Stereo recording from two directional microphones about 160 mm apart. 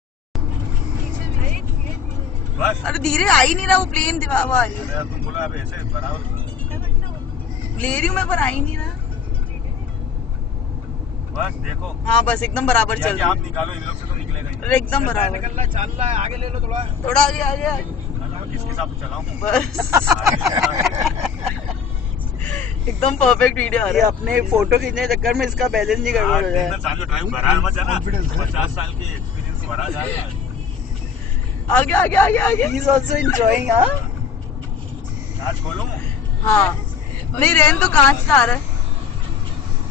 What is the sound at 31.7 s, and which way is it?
A man's voice, 10° left (ahead or behind).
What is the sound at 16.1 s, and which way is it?
Speech, 45° right (ahead or behind).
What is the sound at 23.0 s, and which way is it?
Speech, 5° left (ahead or behind).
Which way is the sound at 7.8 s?
10° left (ahead or behind).